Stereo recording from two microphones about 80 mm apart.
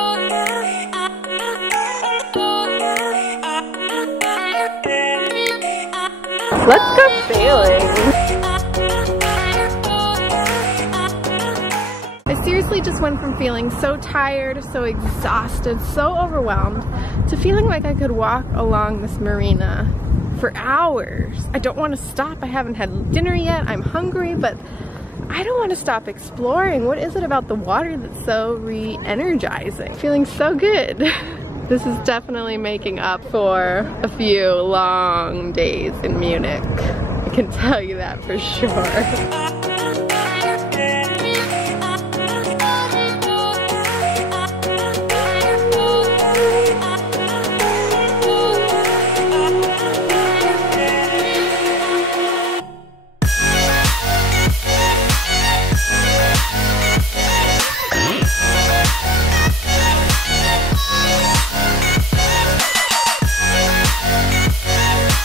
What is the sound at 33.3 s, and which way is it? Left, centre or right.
Speech, centre.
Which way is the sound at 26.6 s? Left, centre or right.
Centre.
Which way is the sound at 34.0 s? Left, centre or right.
Centre.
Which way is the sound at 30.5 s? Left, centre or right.
Centre.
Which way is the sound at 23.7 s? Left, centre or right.
Centre.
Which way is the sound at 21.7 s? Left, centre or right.
Centre.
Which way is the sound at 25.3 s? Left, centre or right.
Centre.